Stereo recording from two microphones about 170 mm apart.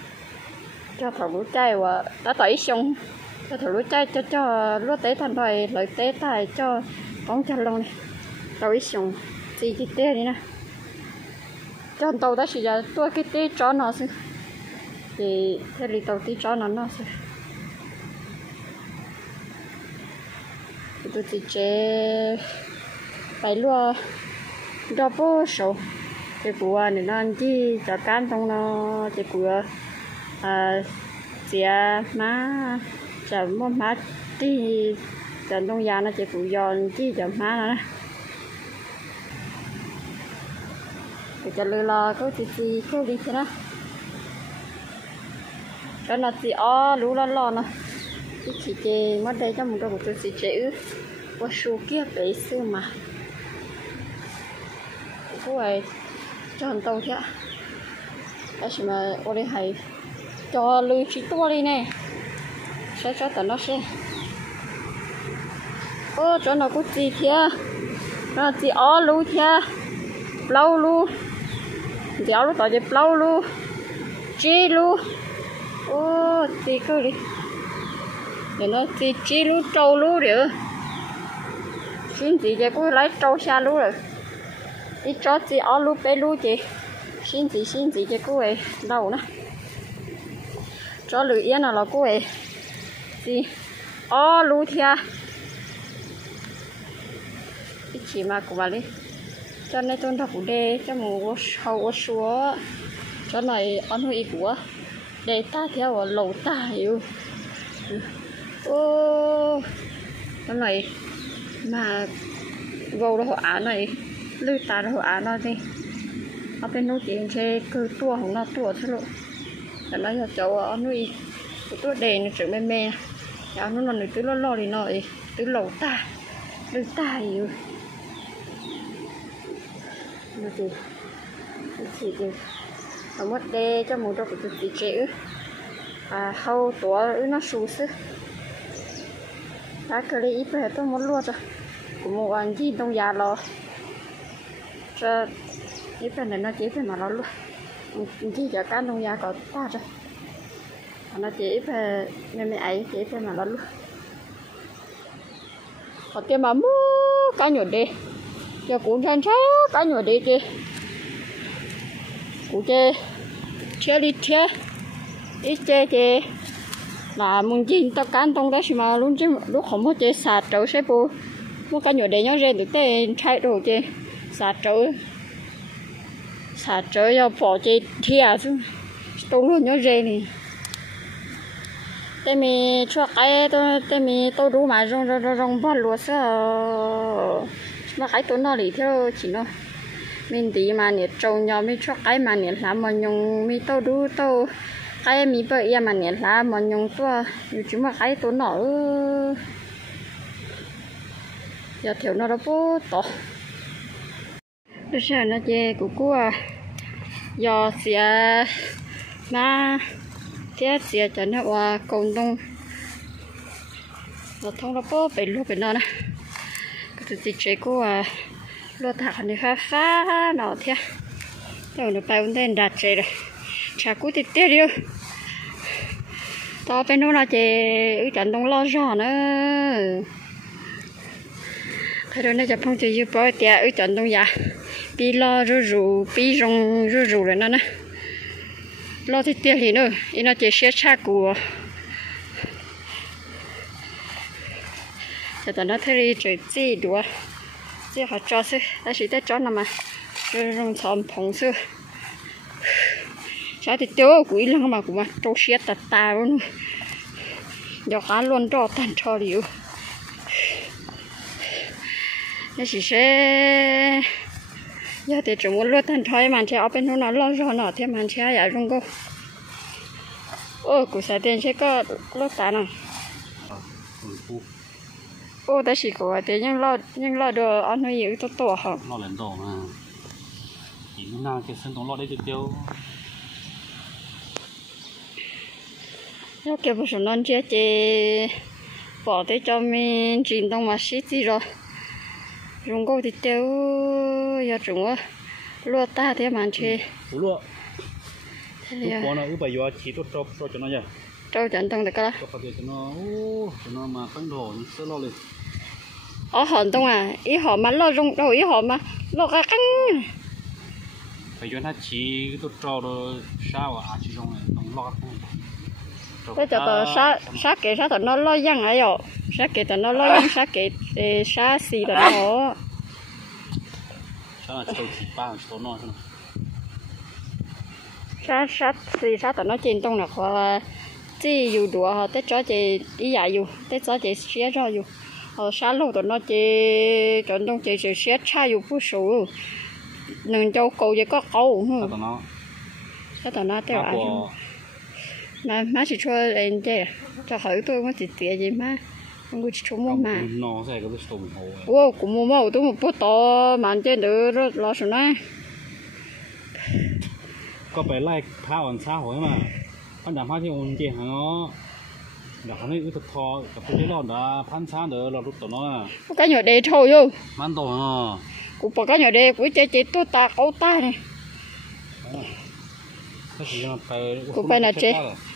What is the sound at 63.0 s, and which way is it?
A woman's voice, 35° left (ahead or behind).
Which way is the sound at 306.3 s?
40° left (ahead or behind).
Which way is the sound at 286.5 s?
35° left (ahead or behind).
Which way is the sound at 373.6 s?
40° right (ahead or behind).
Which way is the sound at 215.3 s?
25° left (ahead or behind).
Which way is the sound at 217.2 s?
30° left (ahead or behind).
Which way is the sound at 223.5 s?
45° left (ahead or behind).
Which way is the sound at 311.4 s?
Centre (ahead or behind).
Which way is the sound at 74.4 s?
20° left (ahead or behind).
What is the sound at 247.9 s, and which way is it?
Speech, 40° left (ahead or behind).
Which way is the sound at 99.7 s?
15° left (ahead or behind).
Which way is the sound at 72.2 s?
20° left (ahead or behind).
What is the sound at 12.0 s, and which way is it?
Speech, 20° left (ahead or behind).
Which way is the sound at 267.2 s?
50° left (ahead or behind).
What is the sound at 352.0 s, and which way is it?
Speech, 50° left (ahead or behind).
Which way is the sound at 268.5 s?
30° left (ahead or behind).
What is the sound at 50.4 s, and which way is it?
Speech, 5° left (ahead or behind).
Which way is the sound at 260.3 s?
40° left (ahead or behind).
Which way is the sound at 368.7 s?
45° left (ahead or behind).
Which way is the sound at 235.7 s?
25° left (ahead or behind).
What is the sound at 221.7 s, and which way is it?
Speech, 35° left (ahead or behind).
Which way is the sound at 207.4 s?
30° left (ahead or behind).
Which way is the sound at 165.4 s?
45° left (ahead or behind).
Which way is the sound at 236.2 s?
35° left (ahead or behind).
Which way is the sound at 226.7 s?
40° left (ahead or behind).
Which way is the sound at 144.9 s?
15° left (ahead or behind).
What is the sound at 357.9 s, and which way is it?
Speech, 45° right (ahead or behind).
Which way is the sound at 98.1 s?
5° right (ahead or behind).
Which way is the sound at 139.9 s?
20° left (ahead or behind).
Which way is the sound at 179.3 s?
50° left (ahead or behind).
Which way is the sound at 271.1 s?
40° left (ahead or behind).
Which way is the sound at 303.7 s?
10° right (ahead or behind).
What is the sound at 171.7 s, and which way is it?
A woman's voice, 35° left (ahead or behind).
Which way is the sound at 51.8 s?
15° left (ahead or behind).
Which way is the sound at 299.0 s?
50° right (ahead or behind).